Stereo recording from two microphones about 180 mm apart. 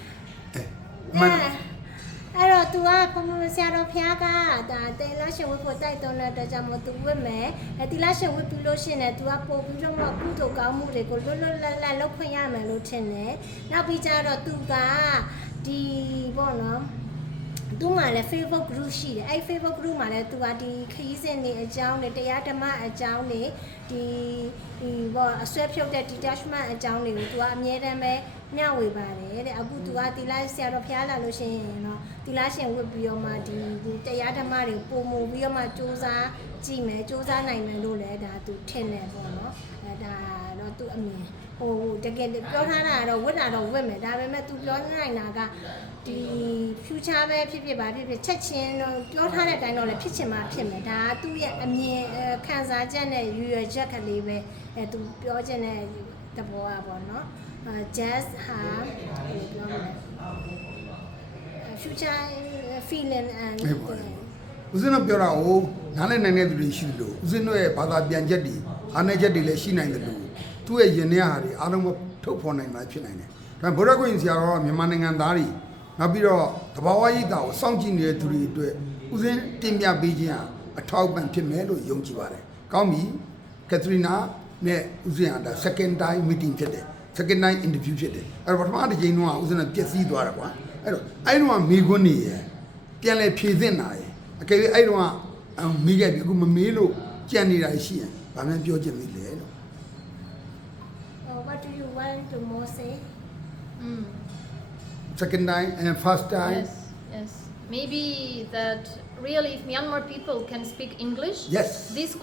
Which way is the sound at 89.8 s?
Centre (ahead or behind).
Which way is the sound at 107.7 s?
Centre (ahead or behind).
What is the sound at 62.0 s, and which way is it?
A woman's voice, 60° left (ahead or behind).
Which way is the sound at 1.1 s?
60° left (ahead or behind).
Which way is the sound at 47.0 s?
60° left (ahead or behind).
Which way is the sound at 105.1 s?
Centre (ahead or behind).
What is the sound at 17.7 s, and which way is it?
A woman's voice, 60° left (ahead or behind).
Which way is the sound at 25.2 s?
60° left (ahead or behind).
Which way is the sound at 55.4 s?
60° left (ahead or behind).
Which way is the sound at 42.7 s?
55° left (ahead or behind).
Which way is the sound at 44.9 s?
60° left (ahead or behind).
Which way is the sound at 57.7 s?
60° left (ahead or behind).